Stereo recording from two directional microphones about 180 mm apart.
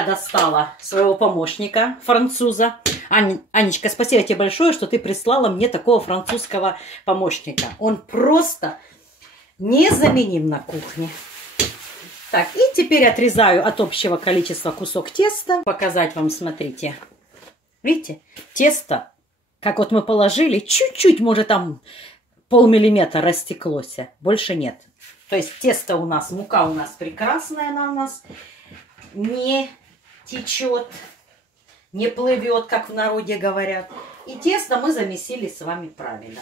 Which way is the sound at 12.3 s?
60° left (ahead or behind).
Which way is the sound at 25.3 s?
55° left (ahead or behind).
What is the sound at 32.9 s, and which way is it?
Speech, 55° left (ahead or behind).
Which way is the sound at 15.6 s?
50° left (ahead or behind).